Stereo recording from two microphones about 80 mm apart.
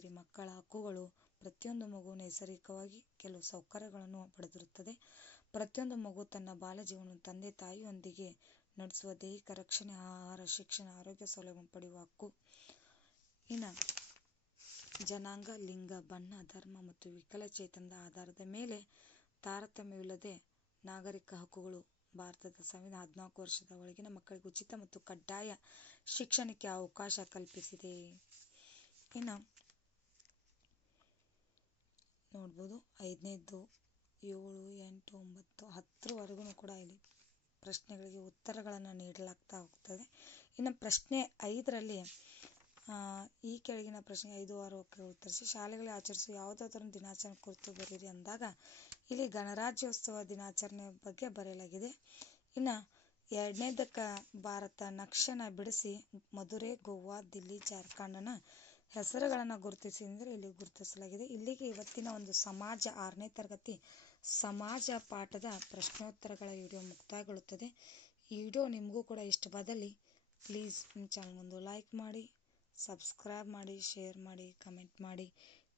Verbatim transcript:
ಮಕ್ಕಳ ಹಕ್ಕುಗಳು. ಪ್ರತಿಯೊಂದು ಮಗು ನೈಸರ್ಗಿಕವಾಗಿ ಕೆಲವು ಸೌಕರ್ಯಗಳನ್ನು ಪಡೆದಿರುತ್ತದೆ. ಪ್ರತಿಯೊಂದು ಮಗು ತನ್ನ ಬಾಲ್ಯ ಜೀವನವನ್ನು ತಂದೆ ತಾಯಿಯೊಂದಿಗೆ ನಡೆಸುವ ದೈಹಿಕ ರಕ್ಷಣೆ, ಆಹಾರ, ಶಿಕ್ಷಣ, ಆರೋಗ್ಯ ಸೌಲಭ್ಯ ಪಡೆಯುವ ಹಕ್ಕು. ಇನ್ನು ಜನಾಂಗ, ಲಿಂಗ, ಬಣ್ಣ, ಧರ್ಮ ಮತ್ತು ವಿಕಲಚೇತನದ ಆಧಾರದ ಮೇಲೆ ತಾರತಮ್ಯವಿಲ್ಲದೆ ನಾಗರಿಕ ಹಕ್ಕುಗಳು. ಭಾರತದ ಸಂವಿಧಾನ ಹದಿನಾಲ್ಕು ವರ್ಷದ ಒಳಗಿನ ಮಕ್ಕಳಿಗೆ ಉಚಿತ ಮತ್ತು ಕಡ್ಡಾಯ ಶಿಕ್ಷಣಕ್ಕೆ ಅವಕಾಶ ಕಲ್ಪಿಸಿದೆ. ಇನ್ನು ನೋಡ್ಬೋದು ಐದನೇದು ಏಳು ಎಂಟು ಒಂಬತ್ತು ಹತ್ತರವರೆಗೂ ಕೂಡ ಇಲ್ಲಿ ಪ್ರಶ್ನೆಗಳಿಗೆ ಉತ್ತರಗಳನ್ನು ನೀಡಲಾಗ್ತಾ ಹೋಗ್ತದೆ. ಇನ್ನು ಪ್ರಶ್ನೆ ಐದರಲ್ಲಿ ಈ ಕೆಳಗಿನ ಪ್ರಶ್ನೆ ಐದು ಆರು ಉತ್ತರಿಸಿ ಶಾಲೆಗಳಲ್ಲಿ ಆಚರಿಸುವ ಯಾವುದಾದ್ರೂ ದಿನಾಚರಣೆ ಕುರಿತು ಬರೀರಿ ಅಂದಾಗ ಇಲ್ಲಿ ಗಣರಾಜ್ಯೋತ್ಸವ ದಿನಾಚರಣೆ ಬಗ್ಗೆ ಬರೆಯಲಾಗಿದೆ. ಇನ್ನು ಎರಡನೇದಕ್ಕ ಭಾರತ ನಕ್ಷೆನ ಬಿಡಿಸಿ ಮಧುರೆ, ಗೋವಾ, ದಿಲ್ಲಿ, ಜಾರ್ಖಂಡ್ನ ಹೆಸರುಗಳನ್ನು ಗುರುತಿಸಿ ಅಂದರೆ ಇಲ್ಲಿ ಗುರುತಿಸಲಾಗಿದೆ. ಇಲ್ಲಿಗೆ ಇವತ್ತಿನ ಒಂದು ಸಮಾಜ ಆರನೇ ತರಗತಿ ಸಮಾಜ ಪಾಠದ ಪ್ರಶ್ನೋತ್ತರಗಳ ವಿಡಿಯೋ ಮುಕ್ತಾಯಗೊಳ್ಳುತ್ತದೆ. ಈ ವಿಡಿಯೋ ನಿಮಗೂ ಕೂಡ ಇಷ್ಟವಾದಲ್ಲಿ ಪ್ಲೀಸ್ ನಿಮ್ಮ ಚಾನಲ್ ಒಂದು ಲೈಕ್ ಮಾಡಿ, ಸಬ್ಸ್ಕ್ರೈಬ್ ಮಾಡಿ, ಶೇರ್ ಮಾಡಿ, ಕಮೆಂಟ್ ಮಾಡಿ.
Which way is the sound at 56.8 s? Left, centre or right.
Left.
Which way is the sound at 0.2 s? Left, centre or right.
Left.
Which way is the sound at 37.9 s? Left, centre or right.
Left.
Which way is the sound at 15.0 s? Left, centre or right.
Left.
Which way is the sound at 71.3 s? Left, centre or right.
Left.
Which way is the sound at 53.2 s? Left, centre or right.
Left.